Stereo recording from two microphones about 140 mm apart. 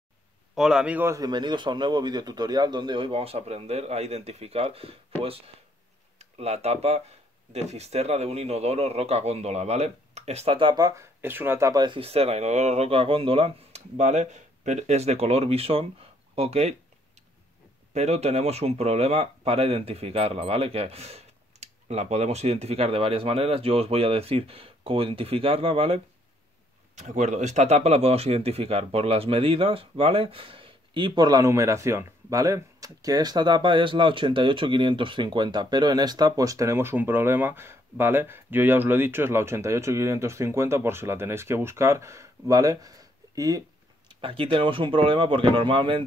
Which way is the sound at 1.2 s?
30° right (ahead or behind).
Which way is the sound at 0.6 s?
5° right (ahead or behind).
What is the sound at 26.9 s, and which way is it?
Speech, 60° right (ahead or behind).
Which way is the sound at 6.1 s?
50° right (ahead or behind).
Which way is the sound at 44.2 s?
40° right (ahead or behind).